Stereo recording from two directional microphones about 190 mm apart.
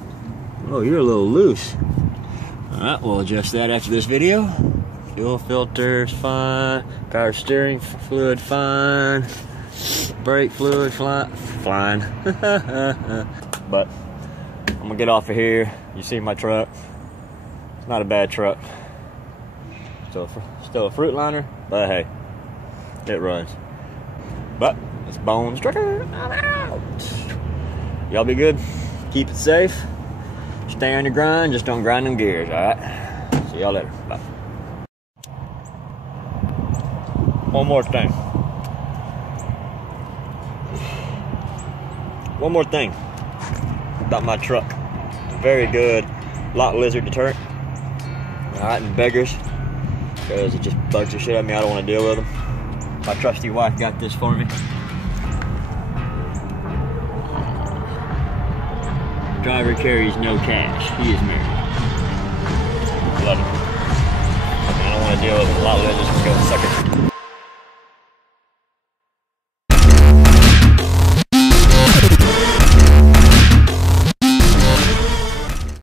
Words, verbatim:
Oh, you're a little loose. Alright, we'll adjust that after this video. Fuel filter's fine. Power steering fluid fine. Brake fluid fly, fine. But I'm gonna get off of here. You see my truck. It's not a bad truck. Still a, still a fruit liner, but hey, it runs. But it's Bones Trucker. I'm out. Y'all be good. Keep it safe. Stay on your grind. Just don't grind them gears, alright? See y'all later. Bye. One more thing. One more thing about my truck. Very good lot lizard deterrent. Alright, and beggars. Because it just bugs the shit out of me. I don't want to deal with them. My trusty wife got this for me. Driver carries no cash. He is married. Love it. I don't want to deal with a lot of lizards. Go suck it.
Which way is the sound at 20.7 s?
20° left (ahead or behind).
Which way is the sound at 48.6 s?
Centre (ahead or behind).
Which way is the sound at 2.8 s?
35° right (ahead or behind).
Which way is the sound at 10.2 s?
25° right (ahead or behind).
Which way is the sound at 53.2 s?
10° left (ahead or behind).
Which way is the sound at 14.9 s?
10° left (ahead or behind).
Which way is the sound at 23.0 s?
10° left (ahead or behind).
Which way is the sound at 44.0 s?
Centre (ahead or behind).